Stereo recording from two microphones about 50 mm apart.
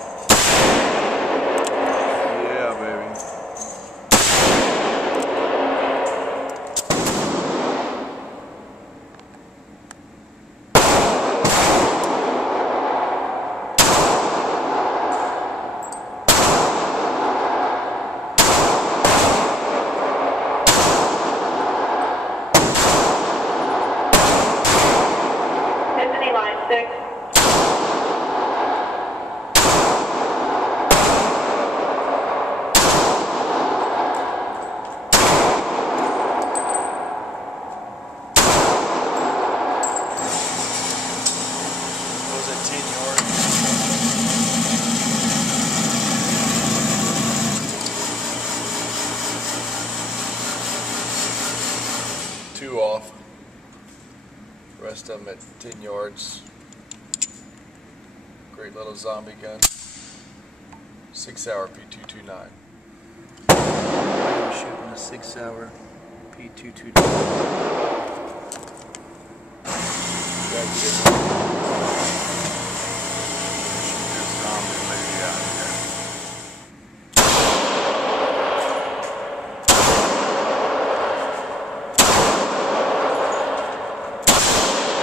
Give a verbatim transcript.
Yeah, baby. Tiffany, line six. ten yards. Two off. Rest of them at ten yards. Great little zombie gun. Six hour P two twenty-nine. I'm shooting a six hour P two twenty-nine. That's it.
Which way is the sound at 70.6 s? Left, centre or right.
Centre.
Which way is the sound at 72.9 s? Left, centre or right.
Centre.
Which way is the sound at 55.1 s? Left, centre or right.
Centre.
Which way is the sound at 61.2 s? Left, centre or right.
Centre.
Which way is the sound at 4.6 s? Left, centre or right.
Centre.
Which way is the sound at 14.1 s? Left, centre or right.
Centre.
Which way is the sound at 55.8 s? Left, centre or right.
Right.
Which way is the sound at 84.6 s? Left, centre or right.
Centre.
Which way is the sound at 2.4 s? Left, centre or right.
Centre.